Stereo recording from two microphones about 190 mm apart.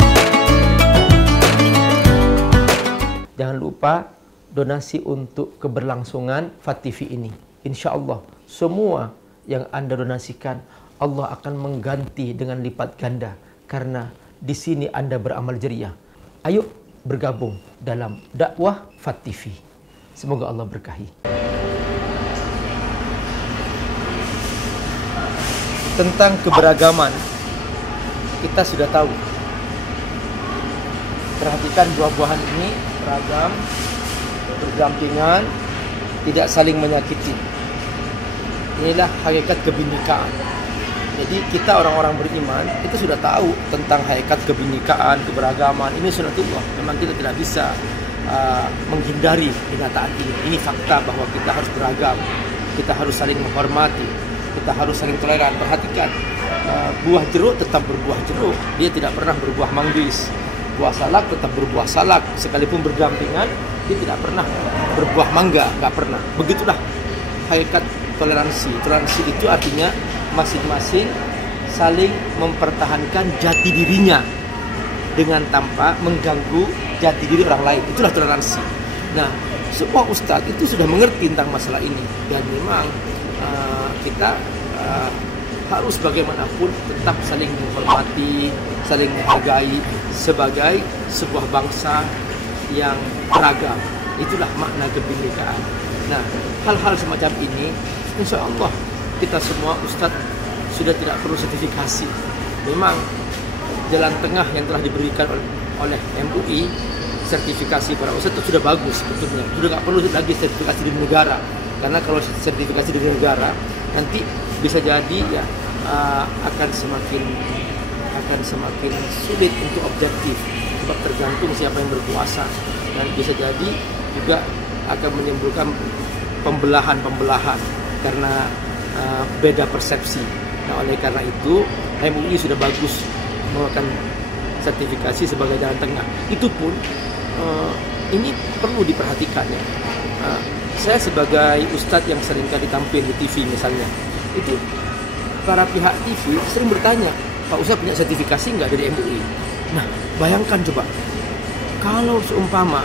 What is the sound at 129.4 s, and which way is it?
Speech, 40° right (ahead or behind).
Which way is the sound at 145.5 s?
30° right (ahead or behind).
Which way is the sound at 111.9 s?
40° right (ahead or behind).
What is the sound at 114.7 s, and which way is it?
Speech, 35° right (ahead or behind).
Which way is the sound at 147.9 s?
40° right (ahead or behind).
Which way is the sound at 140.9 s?
35° right (ahead or behind).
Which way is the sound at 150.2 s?
35° right (ahead or behind).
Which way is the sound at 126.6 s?
35° right (ahead or behind).